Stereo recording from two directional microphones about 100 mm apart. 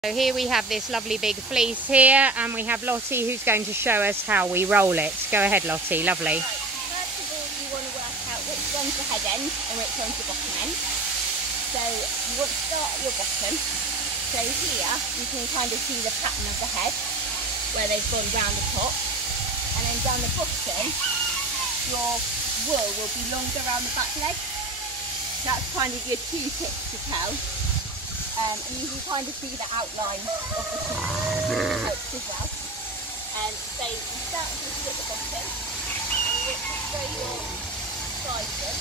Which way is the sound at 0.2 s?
Centre (ahead or behind).